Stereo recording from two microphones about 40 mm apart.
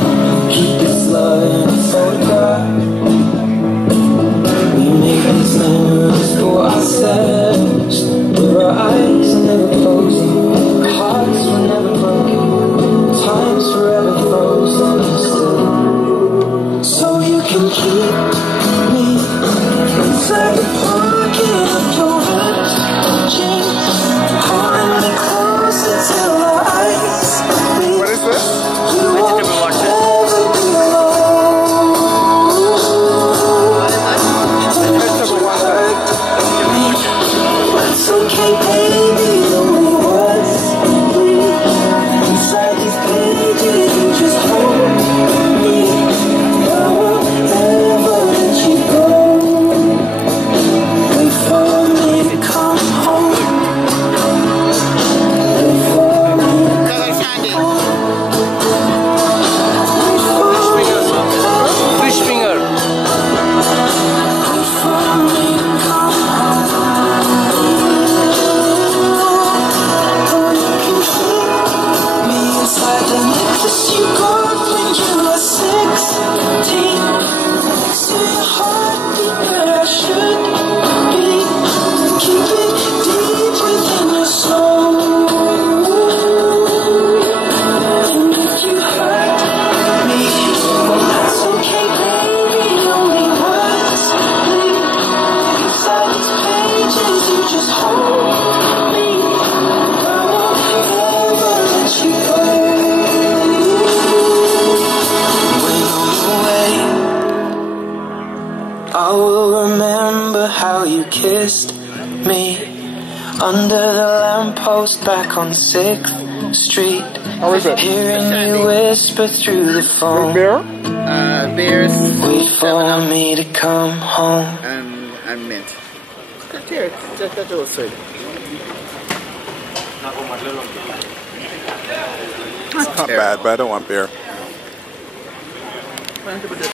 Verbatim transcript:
Keep this love in a photograph. We made these memories for ourselves. Where our eyes are never closing, our hearts were never broken, time's forever frozen still. So you can keep me inside the pocket of your hands, jeans, holding me closer till our eyes meet. What is this? You won't ever be alone. It's okay, baby, only once. Inside these pages, you just hold me. I won't ever let you go. Wait for me to come home. Wait for me to come home. Fish finger. Wait for me to come home. Oh, you can feel me inside the necklace you got when you were sixteen. Next to your heartbeat where I should be. Keep it deep within your soul. And if you hurt me, well that's okay, baby, only once. Inside these pages you just hold me. I won't ever let you go. When I'm away, I will remember how you kissed me under the lamppost back on sixth street. How is it? Hearing you whisper through the phone. Bear? Uh, bears. Wait for me to come home. And, and mint. Here, that, that was good. Not bad, but I don't want beer.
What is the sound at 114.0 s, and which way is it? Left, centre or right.
Music, left.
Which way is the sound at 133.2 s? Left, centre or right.
Centre.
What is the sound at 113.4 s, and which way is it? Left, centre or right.
Music, left.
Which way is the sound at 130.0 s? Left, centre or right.
Centre.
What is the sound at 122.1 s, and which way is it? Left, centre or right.
Music, left.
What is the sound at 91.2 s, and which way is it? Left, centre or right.
Music, left.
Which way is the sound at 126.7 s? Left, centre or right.
Right.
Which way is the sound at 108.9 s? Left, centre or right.
Right.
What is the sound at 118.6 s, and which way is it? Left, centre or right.
Music, left.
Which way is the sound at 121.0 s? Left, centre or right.
Right.